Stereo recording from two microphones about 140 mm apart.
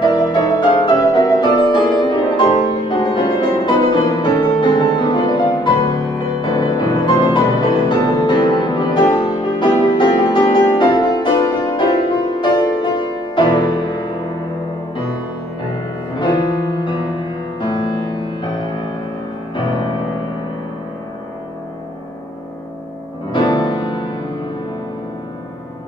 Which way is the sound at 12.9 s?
35° left (ahead or behind).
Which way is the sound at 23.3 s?
35° left (ahead or behind).